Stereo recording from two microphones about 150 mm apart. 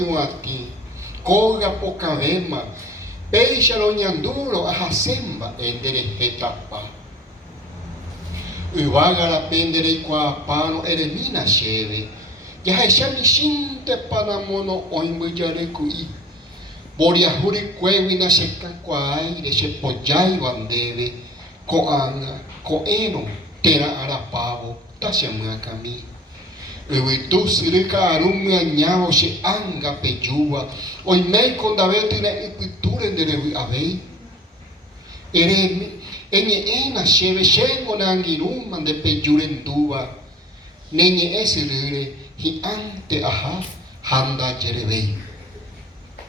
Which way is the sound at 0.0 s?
20° right (ahead or behind).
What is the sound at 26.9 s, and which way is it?
A man's voice, 25° right (ahead or behind).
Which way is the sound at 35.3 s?
25° right (ahead or behind).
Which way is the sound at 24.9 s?
25° right (ahead or behind).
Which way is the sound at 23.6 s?
30° right (ahead or behind).